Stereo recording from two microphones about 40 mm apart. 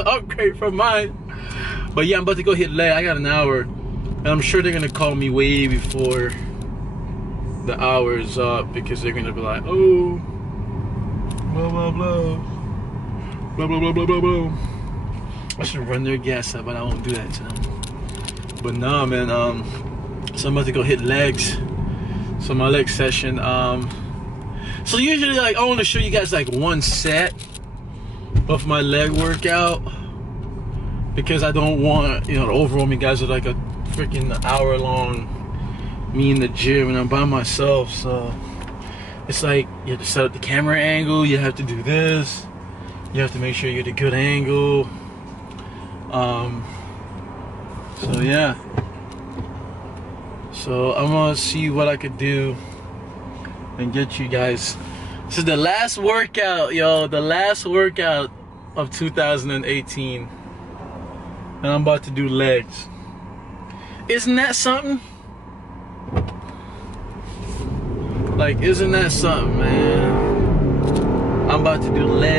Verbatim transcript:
upgrade from mine. But yeah, I'm about to go hit lead. I got an hour, and I'm sure they're gonna call me way before the hour is up, because they're gonna be like, oh, blah blah blah, blah blah blah blah blah blah. I should run their gas up, but I won't do that to them. But nah, man. Um, so I'm about to go hit legs. So my leg session. Um, so usually, like, I want to show you guys like one set of my leg workout, because I don't want, you know, to overwhelm you guys with like a freaking hour long me in the gym and I'm by myself. So it's like you have to set up the camera angle, you have to do this, you have to make sure you get a good angle. Um, so yeah, so I'm gonna see what I could do and get you guys. This is the last workout, yo, the last workout of two thousand eighteen, and I'm about to do legs. Isn't that something? Like, isn't that something, man? I'm about to do legs.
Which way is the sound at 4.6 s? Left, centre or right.
Centre.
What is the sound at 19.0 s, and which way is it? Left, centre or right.
Speech, centre.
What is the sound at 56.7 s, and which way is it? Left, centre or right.
Speech, centre.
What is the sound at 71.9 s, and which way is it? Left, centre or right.
Speech, centre.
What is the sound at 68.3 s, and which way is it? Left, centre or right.
Speech, centre.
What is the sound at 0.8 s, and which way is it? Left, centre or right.
Speech, left.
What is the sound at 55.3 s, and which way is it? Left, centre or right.
Speech, centre.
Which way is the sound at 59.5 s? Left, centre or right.
Centre.